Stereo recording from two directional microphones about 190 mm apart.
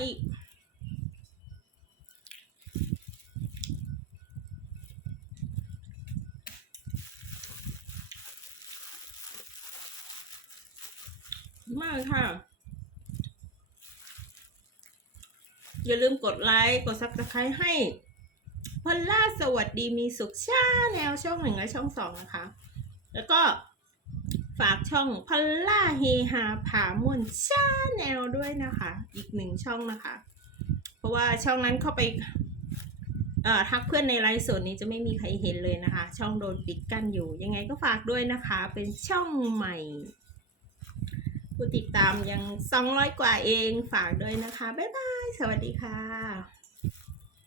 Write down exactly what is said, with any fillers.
มากค่ะอย่าลืมกดไลค์กด ซับสไครบ์ ให้พอลล่าสวัสดีมีสุขชาแนลช่องหนึ่งและช่องสองนะคะแล้วก็ฝากช่องพอลล่าเฮฮาผาม่วนชาแนลด้วยนะคะอีกหนึ่งช่องนะคะเพราะว่าช่องนั้นเข้าไปเอ่อทักเพื่อนในไลฟ์สดนี้จะไม่มีใครเห็นเลยนะคะช่องโดนปิดกั้นอยู่ยังไงก็ฝากด้วยนะคะเป็นช่องใหม่ผู้ติดตามยังสองร้อยกว่าเองฝากด้วยนะคะบ๊ายบายสวัสดีค่ะ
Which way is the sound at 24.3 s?
20° right (ahead or behind).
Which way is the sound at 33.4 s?
20° right (ahead or behind).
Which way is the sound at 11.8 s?
20° right (ahead or behind).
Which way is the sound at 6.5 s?
50° left (ahead or behind).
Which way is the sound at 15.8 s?
20° right (ahead or behind).